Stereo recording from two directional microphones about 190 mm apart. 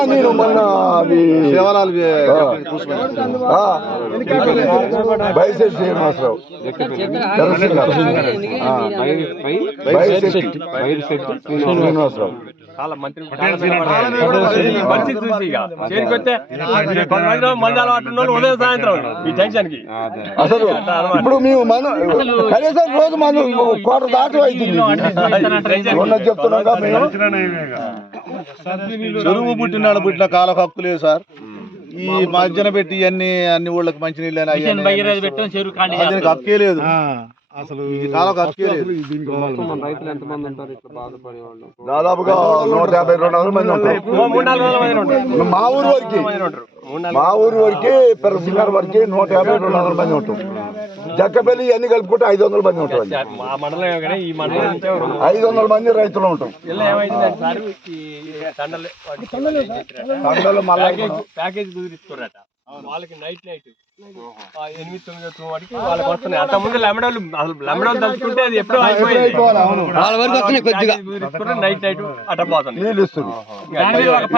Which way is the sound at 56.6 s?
20° right (ahead or behind).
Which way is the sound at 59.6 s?
40° left (ahead or behind).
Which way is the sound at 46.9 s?
20° left (ahead or behind).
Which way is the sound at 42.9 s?
Centre (ahead or behind).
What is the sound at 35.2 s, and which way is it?
A man's voice, 40° left (ahead or behind).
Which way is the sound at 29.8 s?
25° left (ahead or behind).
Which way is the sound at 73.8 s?
35° left (ahead or behind).